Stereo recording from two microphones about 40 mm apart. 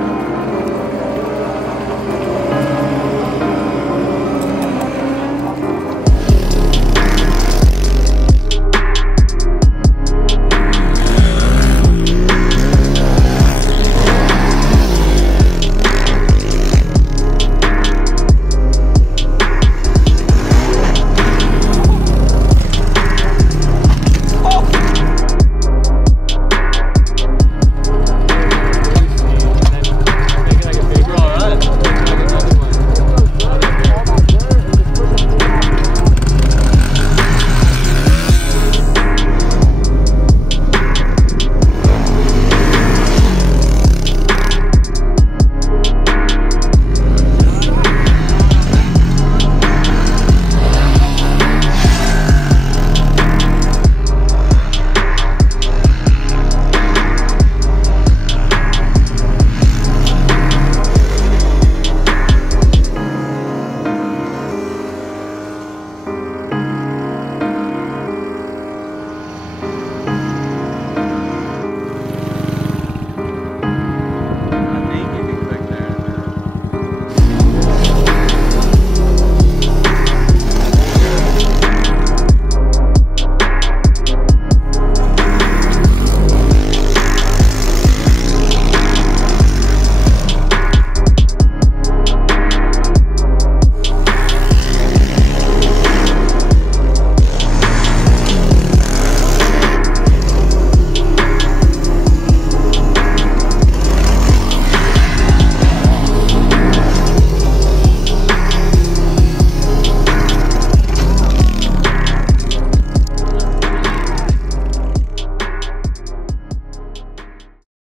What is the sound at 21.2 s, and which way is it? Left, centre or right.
Music, centre.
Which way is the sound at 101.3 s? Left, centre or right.
Centre.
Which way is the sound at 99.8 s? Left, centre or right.
Right.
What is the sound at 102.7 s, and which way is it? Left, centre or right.
Music, centre.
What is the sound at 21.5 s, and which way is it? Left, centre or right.
Music, right.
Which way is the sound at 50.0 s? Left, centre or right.
Centre.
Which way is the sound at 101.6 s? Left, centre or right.
Right.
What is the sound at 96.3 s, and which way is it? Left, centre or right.
Music, right.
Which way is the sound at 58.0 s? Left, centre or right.
Centre.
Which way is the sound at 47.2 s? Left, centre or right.
Right.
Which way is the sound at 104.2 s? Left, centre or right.
Centre.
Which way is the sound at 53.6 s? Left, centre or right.
Right.